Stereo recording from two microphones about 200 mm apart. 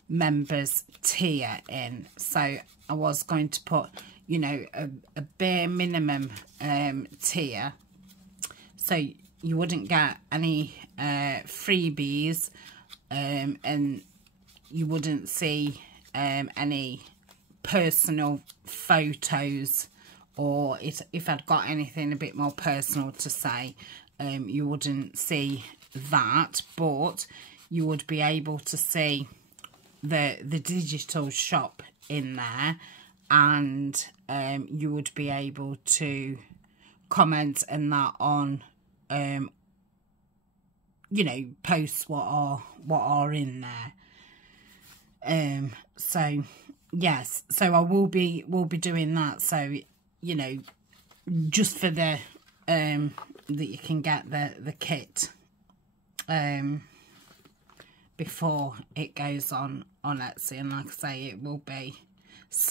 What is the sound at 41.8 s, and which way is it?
Speech, 45° right (ahead or behind).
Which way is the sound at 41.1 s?
40° right (ahead or behind).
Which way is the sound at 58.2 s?
45° right (ahead or behind).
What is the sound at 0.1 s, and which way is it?
Speech, 45° right (ahead or behind).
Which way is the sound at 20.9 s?
50° right (ahead or behind).